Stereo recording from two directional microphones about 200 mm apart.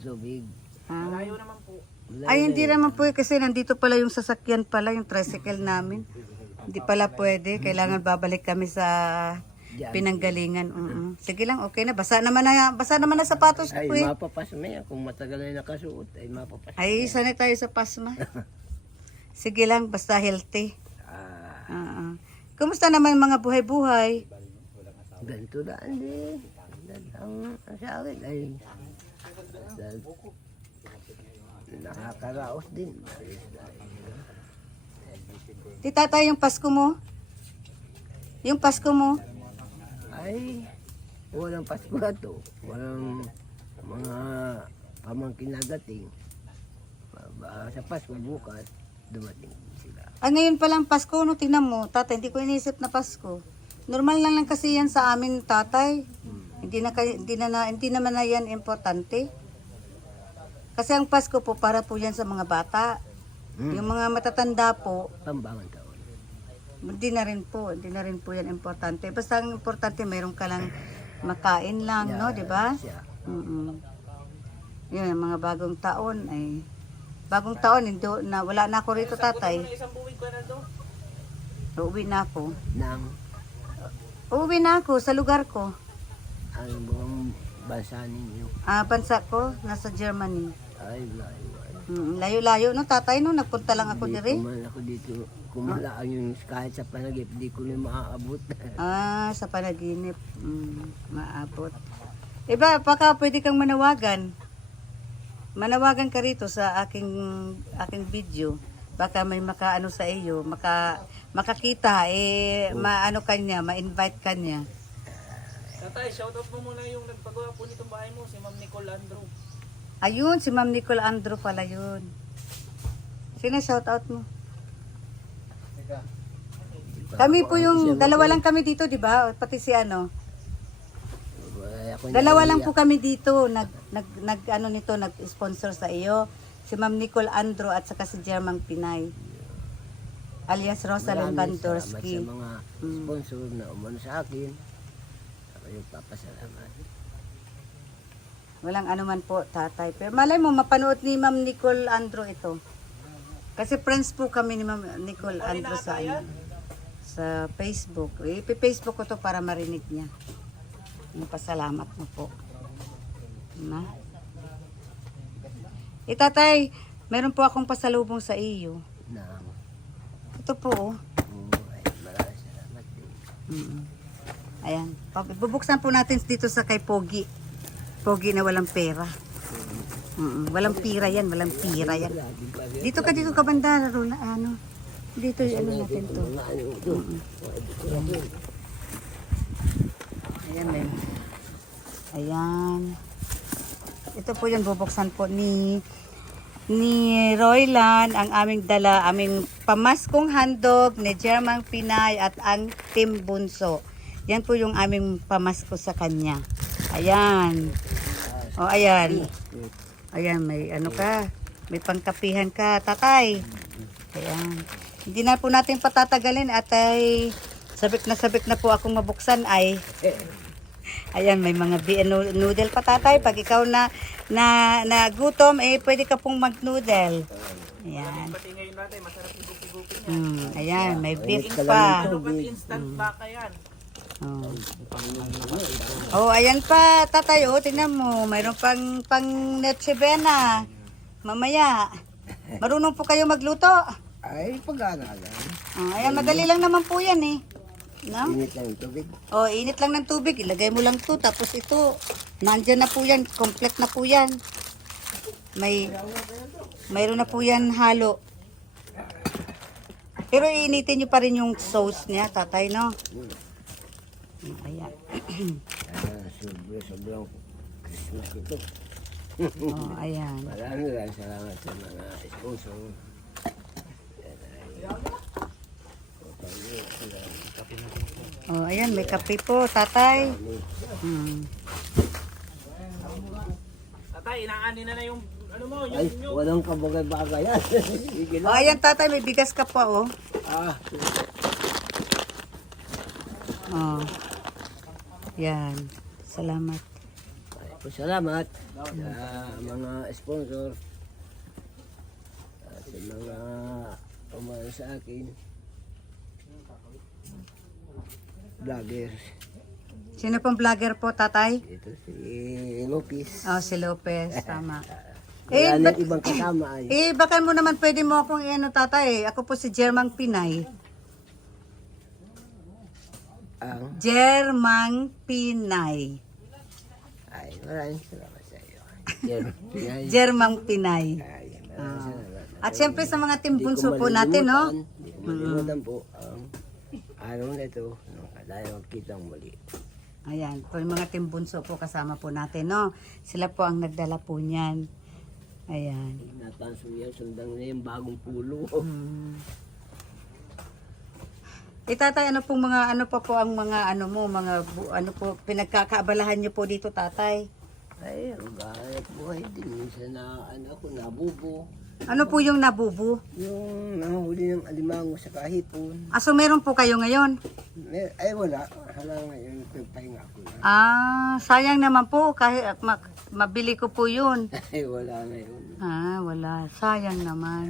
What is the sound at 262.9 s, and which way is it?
Speech, 35° right (ahead or behind).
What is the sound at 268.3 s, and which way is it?
Speech, 40° right (ahead or behind).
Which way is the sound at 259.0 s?
5° right (ahead or behind).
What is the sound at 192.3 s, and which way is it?
Speech, centre (ahead or behind).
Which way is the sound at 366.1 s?
5° right (ahead or behind).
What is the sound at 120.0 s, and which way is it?
A woman's voice, 15° left (ahead or behind).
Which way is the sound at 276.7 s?
45° right (ahead or behind).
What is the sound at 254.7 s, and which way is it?
Crumpling, centre (ahead or behind).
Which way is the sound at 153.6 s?
Centre (ahead or behind).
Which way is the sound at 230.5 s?
15° right (ahead or behind).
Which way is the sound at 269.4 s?
5° right (ahead or behind).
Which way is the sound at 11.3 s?
15° right (ahead or behind).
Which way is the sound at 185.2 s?
5° right (ahead or behind).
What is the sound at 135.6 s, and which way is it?
A woman's voice, 5° left (ahead or behind).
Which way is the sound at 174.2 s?
Centre (ahead or behind).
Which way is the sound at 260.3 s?
5° right (ahead or behind).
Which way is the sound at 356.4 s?
10° right (ahead or behind).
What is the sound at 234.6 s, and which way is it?
Speech, 25° right (ahead or behind).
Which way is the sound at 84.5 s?
Centre (ahead or behind).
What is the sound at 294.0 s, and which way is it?
Crumpling, 35° right (ahead or behind).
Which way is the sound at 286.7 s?
40° left (ahead or behind).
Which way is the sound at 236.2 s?
15° right (ahead or behind).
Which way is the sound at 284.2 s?
5° right (ahead or behind).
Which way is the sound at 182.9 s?
15° right (ahead or behind).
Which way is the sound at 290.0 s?
35° right (ahead or behind).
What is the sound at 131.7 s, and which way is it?
Speech, centre (ahead or behind).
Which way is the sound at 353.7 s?
40° right (ahead or behind).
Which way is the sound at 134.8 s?
20° right (ahead or behind).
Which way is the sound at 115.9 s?
Centre (ahead or behind).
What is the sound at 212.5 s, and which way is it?
Speech, 5° right (ahead or behind).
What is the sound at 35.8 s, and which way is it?
Speech, centre (ahead or behind).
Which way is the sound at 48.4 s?
Centre (ahead or behind).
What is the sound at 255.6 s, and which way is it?
Speech, 15° right (ahead or behind).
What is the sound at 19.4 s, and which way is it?
Speech, 10° right (ahead or behind).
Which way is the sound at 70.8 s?
Centre (ahead or behind).